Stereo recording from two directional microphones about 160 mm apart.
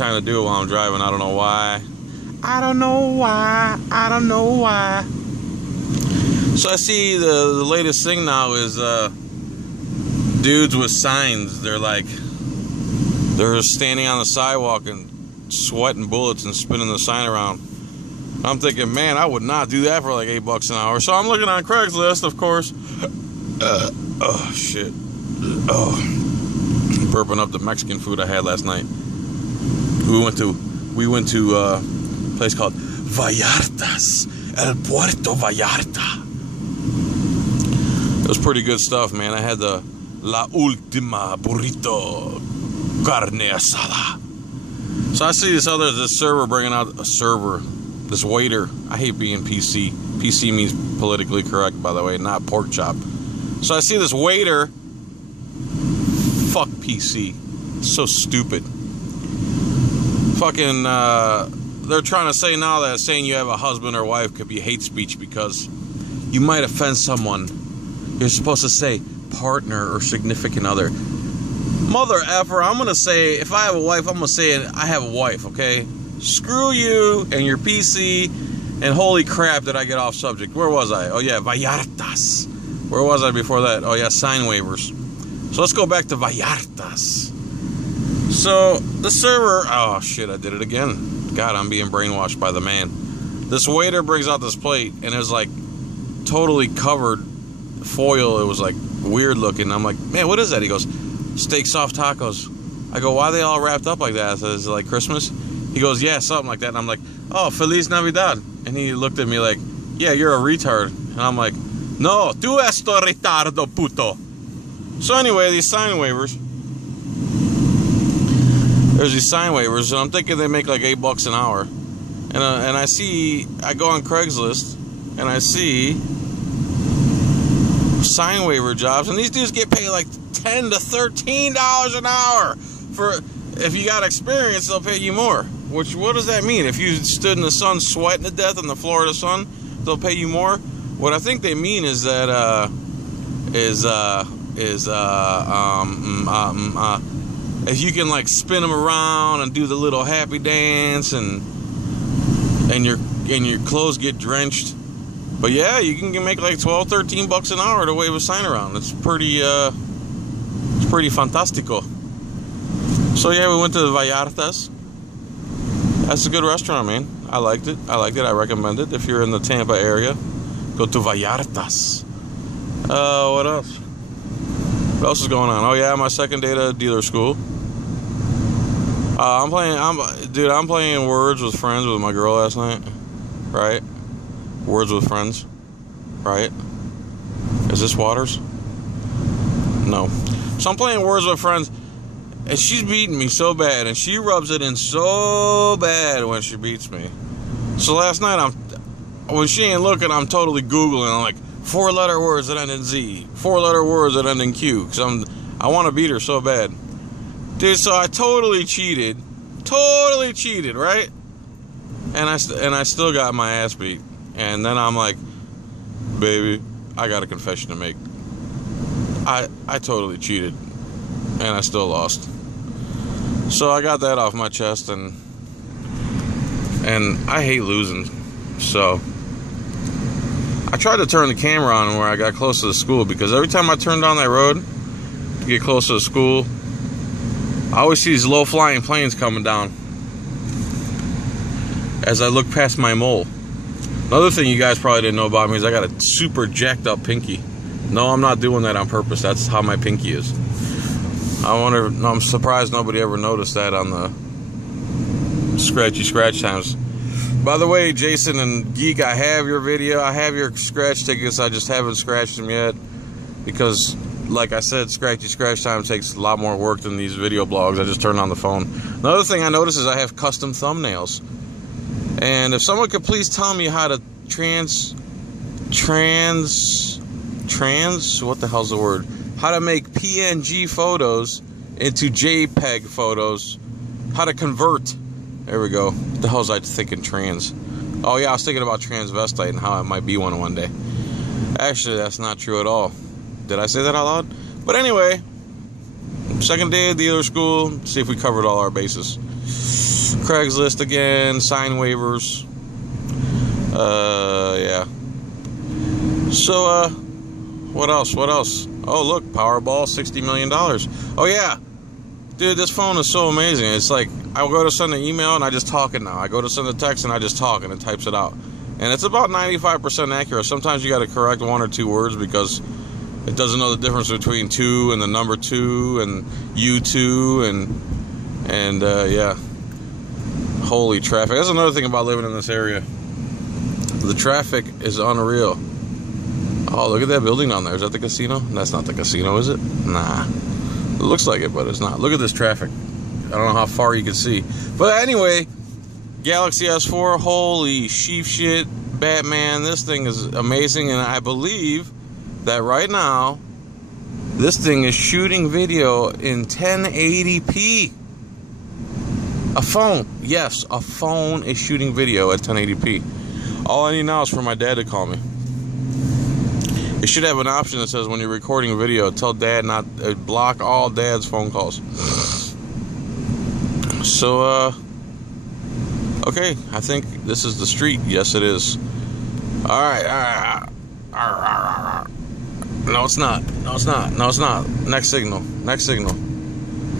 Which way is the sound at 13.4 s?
45° right (ahead or behind).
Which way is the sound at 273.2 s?
25° right (ahead or behind).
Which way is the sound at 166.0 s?
45° right (ahead or behind).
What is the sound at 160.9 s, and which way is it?
Speech, 40° right (ahead or behind).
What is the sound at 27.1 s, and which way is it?
Speech, 35° right (ahead or behind).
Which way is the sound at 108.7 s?
35° right (ahead or behind).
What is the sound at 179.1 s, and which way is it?
Speech, 40° right (ahead or behind).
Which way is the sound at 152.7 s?
40° right (ahead or behind).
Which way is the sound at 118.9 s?
45° right (ahead or behind).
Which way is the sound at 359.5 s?
20° right (ahead or behind).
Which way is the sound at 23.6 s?
55° right (ahead or behind).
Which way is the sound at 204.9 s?
40° right (ahead or behind).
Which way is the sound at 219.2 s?
40° right (ahead or behind).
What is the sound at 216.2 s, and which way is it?
Speech, 40° right (ahead or behind).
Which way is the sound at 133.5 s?
40° right (ahead or behind).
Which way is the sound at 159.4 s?
40° right (ahead or behind).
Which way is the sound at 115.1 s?
35° right (ahead or behind).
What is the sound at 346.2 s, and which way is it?
Speech, 35° right (ahead or behind).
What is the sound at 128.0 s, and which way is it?
Speech, 45° right (ahead or behind).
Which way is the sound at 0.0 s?
30° right (ahead or behind).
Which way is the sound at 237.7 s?
15° left (ahead or behind).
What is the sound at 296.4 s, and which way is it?
Speech, 35° right (ahead or behind).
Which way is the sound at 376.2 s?
30° right (ahead or behind).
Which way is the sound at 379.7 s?
30° right (ahead or behind).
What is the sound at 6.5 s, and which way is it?
Speech, 50° right (ahead or behind).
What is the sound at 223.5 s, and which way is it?
Speech, 40° right (ahead or behind).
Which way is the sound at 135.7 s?
60° right (ahead or behind).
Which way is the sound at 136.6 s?
55° right (ahead or behind).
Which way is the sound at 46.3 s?
35° right (ahead or behind).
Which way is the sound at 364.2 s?
30° right (ahead or behind).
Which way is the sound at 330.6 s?
35° right (ahead or behind).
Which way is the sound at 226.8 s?
5° left (ahead or behind).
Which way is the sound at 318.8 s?
30° right (ahead or behind).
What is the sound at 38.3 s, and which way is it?
Speech, 45° right (ahead or behind).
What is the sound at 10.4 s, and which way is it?
Speech, 25° right (ahead or behind).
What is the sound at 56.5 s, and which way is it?
Speech, 35° right (ahead or behind).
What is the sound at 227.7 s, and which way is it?
Speech, 10° left (ahead or behind).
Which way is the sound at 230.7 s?
20° left (ahead or behind).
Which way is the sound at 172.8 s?
40° right (ahead or behind).